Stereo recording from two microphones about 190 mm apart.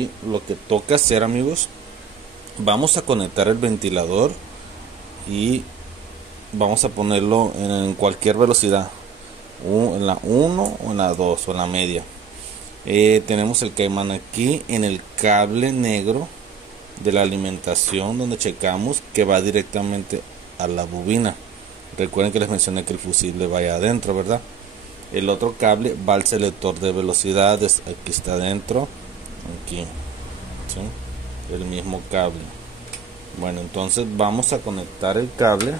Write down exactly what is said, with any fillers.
Lo que toca hacer, amigos, vamos a conectar el ventilador y vamos a ponerlo en cualquier velocidad, en la uno o en la dos o en la media. Eh, tenemos el caimán aquí en el cable negro de la alimentación, donde checamos que va directamente a la bobina. Recuerden que les mencioné que el fusible vaya adentro, ¿verdad? El otro cable va al selector de velocidades, aquí está adentro, aquí, ¿sí? El mismo cable. Bueno, entonces vamos a conectar el cable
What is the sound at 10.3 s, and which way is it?
Speech, 25° right (ahead or behind).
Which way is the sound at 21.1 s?
35° right (ahead or behind).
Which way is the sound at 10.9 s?
35° right (ahead or behind).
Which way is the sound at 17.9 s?
35° right (ahead or behind).